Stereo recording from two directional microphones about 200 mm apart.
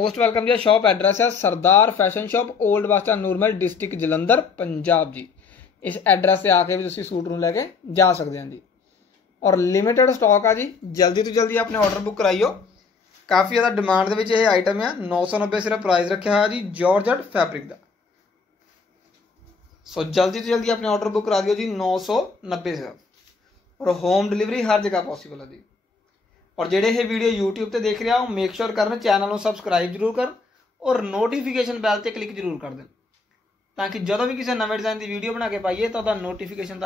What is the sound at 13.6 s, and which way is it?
Speech, 5° right (ahead or behind).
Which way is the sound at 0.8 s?
10° left (ahead or behind).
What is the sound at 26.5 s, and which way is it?
A man's voice, centre (ahead or behind).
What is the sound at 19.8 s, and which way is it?
A man's voice, centre (ahead or behind).